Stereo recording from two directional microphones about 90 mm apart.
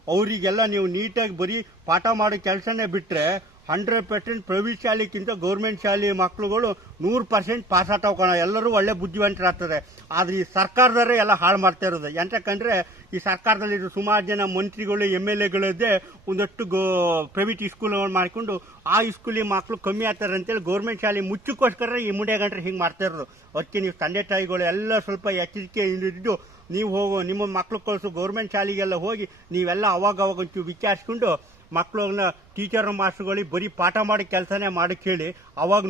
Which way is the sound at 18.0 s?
30° right (ahead or behind).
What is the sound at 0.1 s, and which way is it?
A man's voice, 40° right (ahead or behind).